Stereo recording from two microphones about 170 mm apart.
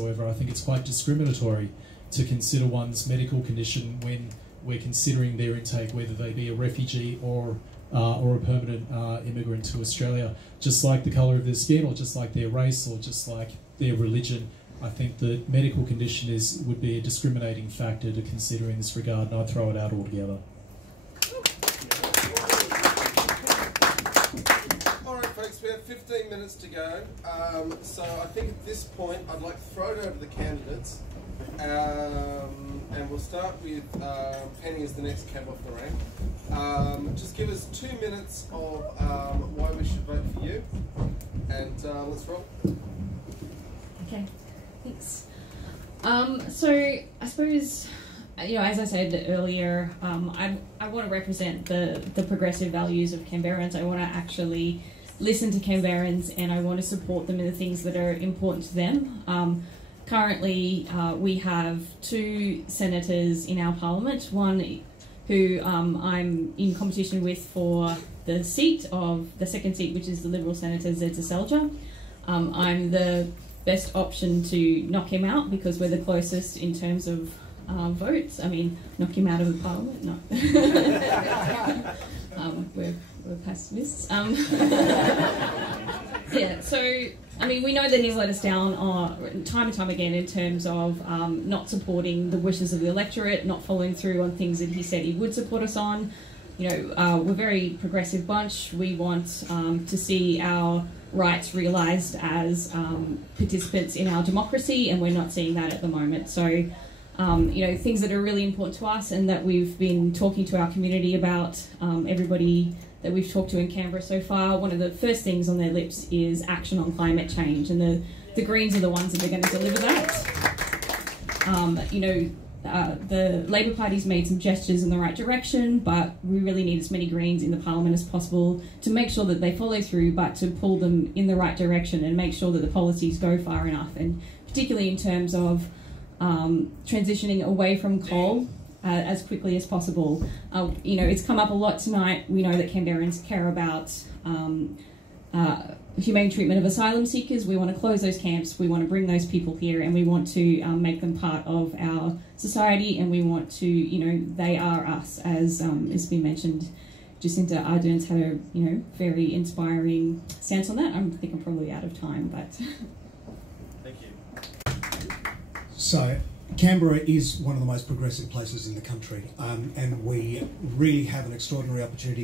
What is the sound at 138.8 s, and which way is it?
Speech, 30° right (ahead or behind).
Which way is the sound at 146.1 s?
30° right (ahead or behind).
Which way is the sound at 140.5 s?
30° right (ahead or behind).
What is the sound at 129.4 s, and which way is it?
Speech, 30° right (ahead or behind).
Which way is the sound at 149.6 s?
30° right (ahead or behind).